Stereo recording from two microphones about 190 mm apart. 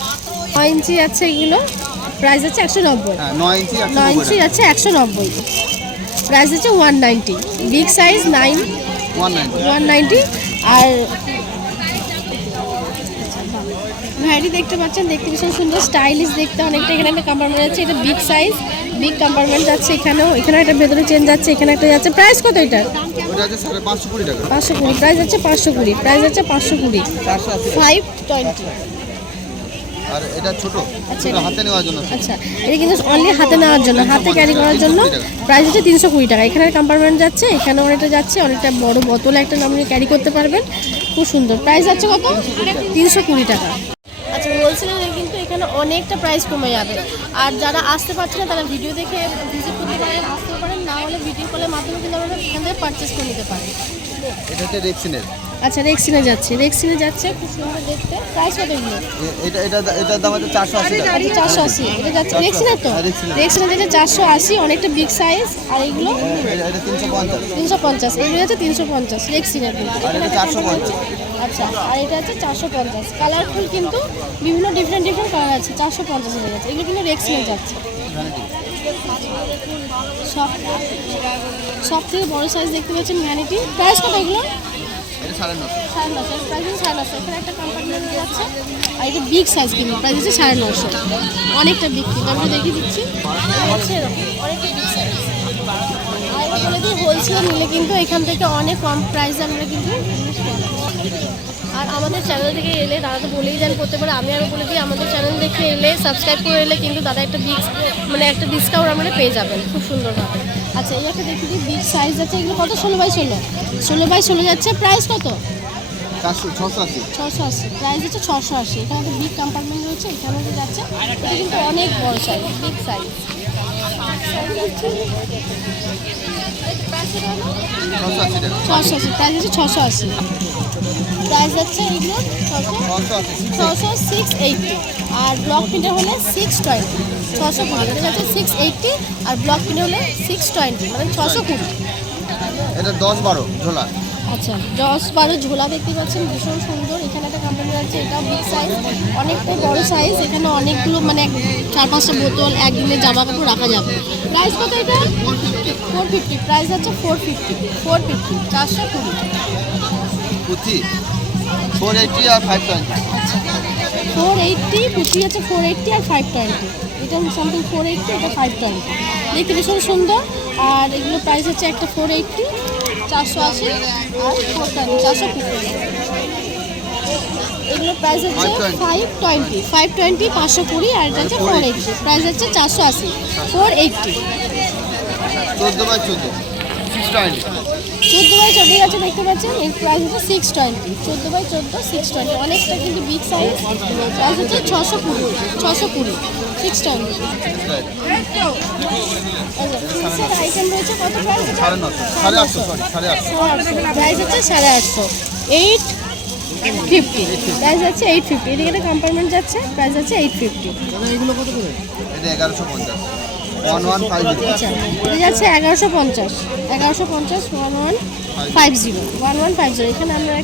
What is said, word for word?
নয় ইঞ্চি আছে এগুলো, প্রাইস আছে একশো নব্বই। নয় ইঞ্চি নয় ইঞ্চি আছে একশো নব্বই, প্রাইস আছে one ninety. Big size nine one ninety. আর ভ্যারাইটি দেখতে পাচ্ছেন, দেখতে ভীষণ সুন্দর স্টাইলিশ দেখতে অনেকটা। এখানে একটা কম্পার্টমেন্ট আছে, এটা বিগ সাইজ, বিগ কম্পার্টমেন্ট আছে এখানেও। এখানে একটা ভেতরে চেঞ্জ যাচ্ছে, এখানে একটা যাচ্ছে। প্রাইস কত এটার? পাঁচশো কুড়ি টাকা। পাঁচশো কুড়ি প্রাইস আছে পাঁচশো কুড়ি প্রাইস আছে পাঁচশো কুড়ি ফাইভ টোয়েন্টি। আর এটা ছোট, আচ্ছা হাতে নেওয়ার জন্য। আচ্ছা এটা কিন্তু অনলি হাতে নেওয়ার জন্য, হাতে ক্যারি করার জন্য। প্রাইস হচ্ছে তিনশো কুড়ি টাকা। এখানে কম্পার্টমেন্ট যাচ্ছে, এখানে অনেকটা যাচ্ছে, অনেকটা বড় বোতল একটা আপনি ক্যারি করতে পারবেন, খুব সুন্দর। প্রাইস আছে কত? তিনশো কুড়ি টাকা। আচ্ছা হোলসেলে কিন্তু এখানে অনেকটা প্রাইস কমে যাবে। আর যারা আসতে পারছে না তারা ভিডিও দেখে ভিজিট করতে পারেন, আসতে পারেন, না হলে ভিডিও কলের মাধ্যমে কিন্তু আপনারা এখান থেকে পারচেস করে নিতে পারেন। এটা হচ্ছে রেক্সিনের। আচ্ছা রেক্সিনে যাচ্ছে, রেক্সিনে যাচ্ছে, খুব সুন্দর দেখতে। প্রাইস কত এগুলো? এটা এটা এটার দাম আছে চারশো আশি টাকা। আচ্ছা চারশো আশি এটা যাচ্ছে রেক্সিনে তো? রেক্সিনে যেটা চারশো আশি, অনেকটা বিগ সাইজ। আর এগুলো এটা তিনশো পঞ্চাশ। তিনশো পঞ্চাশ এগুলো হচ্ছে তিনশো পঞ্চাশ রেক্সিনের। আর এটা চারশো পঞ্চাশ। আচ্ছা আর এটা হচ্ছে চারশো পঞ্চাশ। কালারফুল কিন্তু বিভিন্ন ডিফারেন্ট ডিফারেন্ট কালার আছে। চারশো পঞ্চাশ হয়ে যাচ্ছে, এগুলো কিন্তু রেক্সিনে যাচ্ছে। সব সব থেকে বড় সাইজ দেখতে পাচ্ছেন ভ্যানিটি। প্রাইস কত এগুলো? সাড়ে নশো। সাড়ে নশো প্রাইস হচ্ছে সাড়ে নশো। এখানে একটা কম্পার্টমেন্ট যাচ্ছে, আর এটা বিগ সাইজ কিন্তু প্রাইস হচ্ছে সাড়ে নশো, অনেকটা বিগ। কিন্তু আমরা দেখিয়ে দিচ্ছি, হচ্ছে এরকম অনেকটা বিগ সাইজ। আর বলে দিই হোলসেল নিলে কিন্তু এখান থেকে অনেক কম প্রাইসে আমরা কিন্তু। আর আমাদের চ্যানেল থেকে এলে দাদা তো বলেই দেন করতে পারে, আমি আরও বলে দিই আমাদের চ্যানেল দেখে এলে সাবস্ক্রাইব করে এলে কিন্তু দাদা একটা বিগ মানে একটা ডিসকাউন্ট আপনারা পেয়ে যাবেন খুব সুন্দরভাবে। আচ্ছা এই একটা দেখি বিগ সাইজ আছে, এগুলো কত? ষোলো বাই ষোলো ষোলো বাই ষোলো যাচ্ছে। প্রাইস কত? ছশো আশি। ছশো আশি প্রাইস হচ্ছে ছশো আশি। এখানে একটা বিগ কম্পার্টমেন্ট রয়েছে, এখানে যাচ্ছে। এটা কিন্তু অনেক বড় সাইজ, বিগ সাইজ। ছশো আশি প্রাইস হচ্ছে ছশো আশি। প্রাইস যাচ্ছে এইগুলো ছশো সিক্স এইটটি। আর ব্লক প্রিন্টার হলে সিক্স টোয়েন্টি। ছশো কুড়ি এটা যাচ্ছে সিক্স এইটটি, আর ব্লক প্রিন্টার হলে সিক্স টোয়েন্টি, মানে ছশো কুড়ি। এটা দশ বারো ঝোলা। আচ্ছা দশ বারো ঝোলা দেখতে পাচ্ছেন, ভীষণ সুন্দর। এখানে একটা কোম্পানি আছে, এটাও বিগ সাইজ, অনেকটাই বড় সাইজ। এখানে অনেকগুলো মানে চার পাঁচটা বোতল একদিনে জামা কাপড় রাখা যাবে। প্রাইস কত এটা? ফোর ফিফটি প্রাইস হচ্ছে ফোর ফিফটি ফোর ফিফটি চারশো কুড়ি। পুঁথি ফোর এইটটি আর ফাইভ টোয়েন্টি। আচ্ছা ফোর এইটটি পুঁথি আছে, ফোর এইটটি আর ফাইভ টোয়েন্টি। এটা সামথিং ফোর এইটটি, এটা ফাইভ টোয়েন্টি। দেখতে ভীষণ সুন্দর। আর এগুলো প্রাইস হচ্ছে একটা ফোর এইটটি, চারশো আশি, আর ফোর টোয়েন্টি চারশো ফিফটি। এগুলো প্রাইস হচ্ছে ফাইভ টোয়েন্টি ফাইভ টোয়েন্টি পাঁচশো কুড়ি। আর এটা হচ্ছে ফোর এইটটি, প্রাইস হচ্ছে চারশো আশি ফোর এইটটি। চোদ্দো বাই চোদ্দো সিক্স টোয়েন্টি। চোদ্দো বাই চোদ্দো আছে দেখতে পাচ্ছেন, এর প্রাইস হচ্ছে সিক্স টোয়েন্টি। চোদ্দো বাই চোদ্দো সিক্স টোয়েন্টি, অনেকটা কিন্তু বিগ সাইজ। প্রাইস হচ্ছে ছশো কুড়ি ছশো কুড়ি সিক্স টোয়েন্টি। আইটেম রয়েছে কত? প্রাইস সাড়ে নশো সাড়ে আটশো সরি সাড়ে আটশো প্রাইস হচ্ছে সাড়ে আটশো এইট ফিফটি প্রাইস আছে এইট ফিফটি। এদিকে একটা কম্পার্টমেন্ট যাচ্ছে, প্রাইস আছে এইট ফিফটি। এগুলো কত করে? এটা এগারোশো পঞ্চাশ ওয়ান ওয়ান ফাইভ জিরো। আচ্ছা এটা যাচ্ছে এগারোশো পঞ্চাশ এগারোশো পঞ্চাশ one one five zero one one five zero. এখানে আমরা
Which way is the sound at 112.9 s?
35° left (ahead or behind).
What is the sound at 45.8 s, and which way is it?
A woman's voice, 10° left (ahead or behind).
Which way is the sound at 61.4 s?
45° left (ahead or behind).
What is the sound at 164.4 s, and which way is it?
Speech, 30° left (ahead or behind).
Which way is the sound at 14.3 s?
45° left (ahead or behind).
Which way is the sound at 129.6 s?
35° left (ahead or behind).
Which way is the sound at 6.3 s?
60° left (ahead or behind).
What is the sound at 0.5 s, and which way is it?
Speech, 50° left (ahead or behind).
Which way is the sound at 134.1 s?
30° left (ahead or behind).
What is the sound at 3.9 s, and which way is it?
Speech, 50° left (ahead or behind).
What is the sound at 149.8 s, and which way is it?
Speech, 25° left (ahead or behind).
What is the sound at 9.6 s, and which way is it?
Speech, 50° left (ahead or behind).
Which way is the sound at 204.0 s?
40° left (ahead or behind).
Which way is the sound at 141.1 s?
15° left (ahead or behind).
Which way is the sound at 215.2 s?
45° left (ahead or behind).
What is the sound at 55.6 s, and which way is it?
Speech, 60° left (ahead or behind).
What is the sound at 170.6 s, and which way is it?
Speech, 30° left (ahead or behind).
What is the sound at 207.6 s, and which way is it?
Speech, 40° left (ahead or behind).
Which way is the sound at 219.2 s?
40° left (ahead or behind).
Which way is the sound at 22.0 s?
55° left (ahead or behind).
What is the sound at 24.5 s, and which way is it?
Speech, 55° left (ahead or behind).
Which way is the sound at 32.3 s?
50° left (ahead or behind).